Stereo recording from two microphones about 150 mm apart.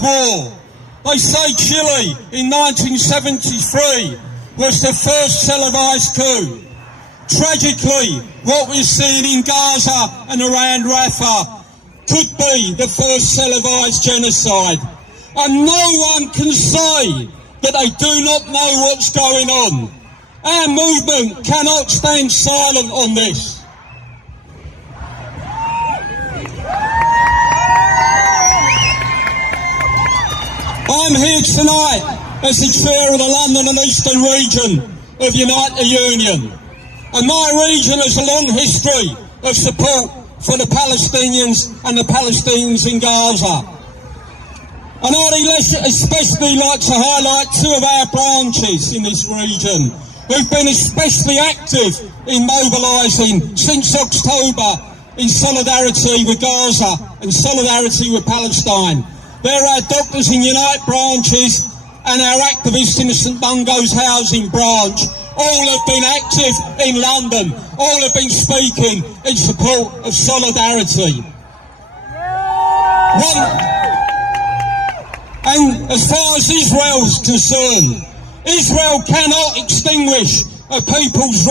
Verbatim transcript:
Gore. They say Chile in nineteen seventy-three was the first televised coup. Tragically, what we're seeing in Gaza and around Rafah could be the first televised genocide. And no one can say that they do not know what's going on. Our movement cannot stand silent on this. I'm here tonight as the chair of the London and Eastern region of Unite the Union. And my region has a long history of support for the Palestinians and the Palestinians in Gaza. And I'd especially like to highlight two of our branches in this region who've been especially active in mobilising since October in solidarity with Gaza and solidarity with Palestine. There are doctors in Unite branches and our activists in the St Mungo's housing branch. All have been active in London. All have been speaking in support of solidarity. One, and as far as Israel is concerned, Israel cannot extinguish a people's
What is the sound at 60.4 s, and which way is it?
A man's voice, 45° left (ahead or behind).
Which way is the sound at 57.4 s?
45° left (ahead or behind).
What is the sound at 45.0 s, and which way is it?
A man's voice, 45° left (ahead or behind).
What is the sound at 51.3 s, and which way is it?
A man's voice, 45° left (ahead or behind).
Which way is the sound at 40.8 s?
45° left (ahead or behind).